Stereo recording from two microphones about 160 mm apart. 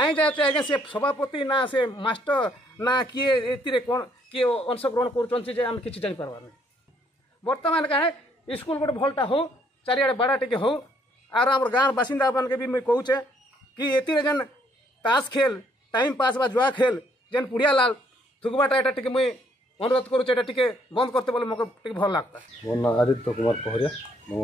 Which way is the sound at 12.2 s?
25° left (ahead or behind).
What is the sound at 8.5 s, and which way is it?
Speech, 35° left (ahead or behind).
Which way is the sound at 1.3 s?
30° left (ahead or behind).